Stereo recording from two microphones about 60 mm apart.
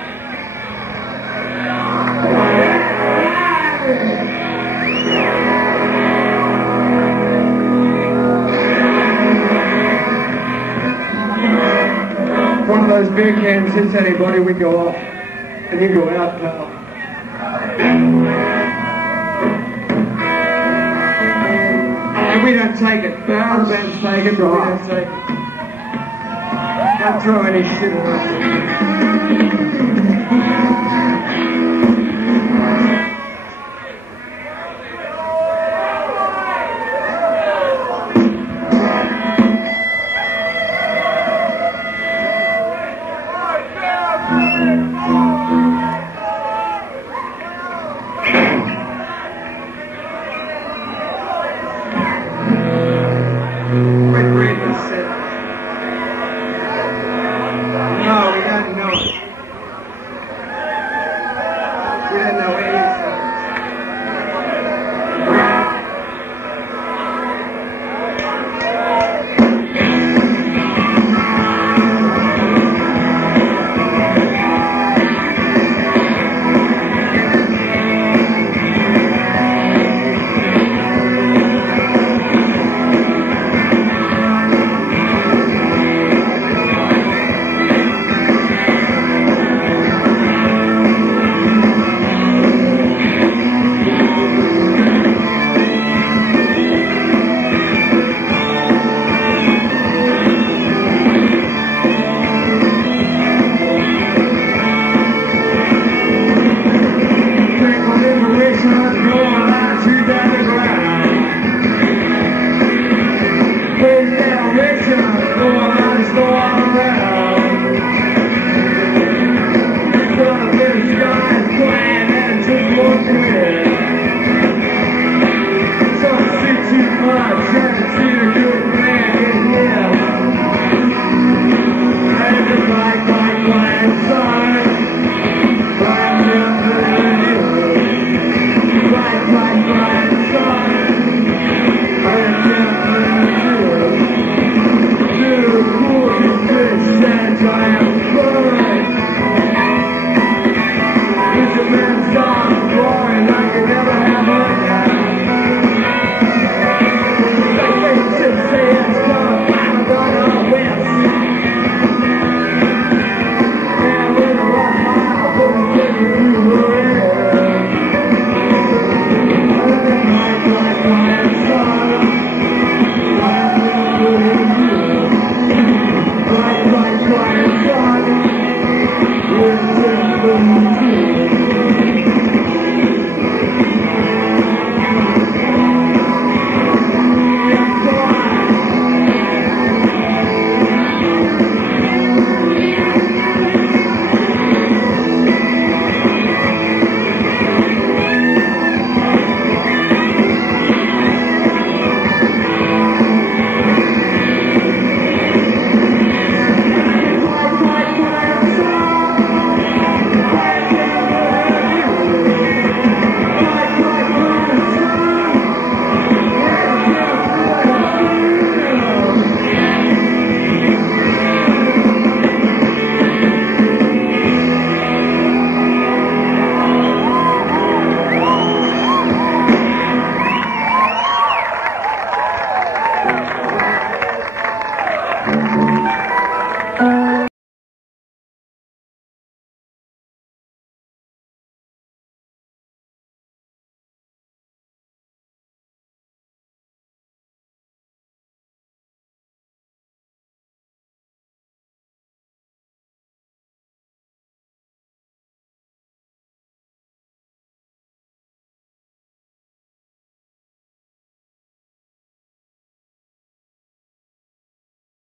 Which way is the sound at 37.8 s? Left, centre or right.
Right.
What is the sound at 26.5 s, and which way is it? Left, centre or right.
Speech, right.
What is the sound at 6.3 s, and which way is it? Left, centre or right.
Music, right.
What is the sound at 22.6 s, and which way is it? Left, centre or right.
A man's voice, right.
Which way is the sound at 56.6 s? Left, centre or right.
Right.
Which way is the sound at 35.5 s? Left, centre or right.
Right.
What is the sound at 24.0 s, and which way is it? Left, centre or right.
A man's voice, right.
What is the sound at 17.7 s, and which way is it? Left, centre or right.
Music, right.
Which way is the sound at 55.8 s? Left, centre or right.
Right.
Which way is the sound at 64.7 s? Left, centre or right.
Right.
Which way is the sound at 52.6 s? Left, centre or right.
Right.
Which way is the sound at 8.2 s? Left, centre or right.
Right.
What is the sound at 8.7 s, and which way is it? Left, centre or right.
Music, right.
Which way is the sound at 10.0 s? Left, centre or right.
Right.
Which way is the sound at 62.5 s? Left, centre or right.
Right.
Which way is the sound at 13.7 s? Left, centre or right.
Right.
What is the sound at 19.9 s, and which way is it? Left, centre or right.
Music, right.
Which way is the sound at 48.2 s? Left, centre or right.
Right.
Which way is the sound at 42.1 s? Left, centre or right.
Right.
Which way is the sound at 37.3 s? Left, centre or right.
Right.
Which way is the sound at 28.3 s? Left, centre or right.
Right.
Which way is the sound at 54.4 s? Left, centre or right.
Right.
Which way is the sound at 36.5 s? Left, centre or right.
Right.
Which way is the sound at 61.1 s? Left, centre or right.
Right.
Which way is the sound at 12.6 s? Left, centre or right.
Right.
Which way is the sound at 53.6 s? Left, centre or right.
Right.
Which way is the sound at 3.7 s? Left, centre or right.
Right.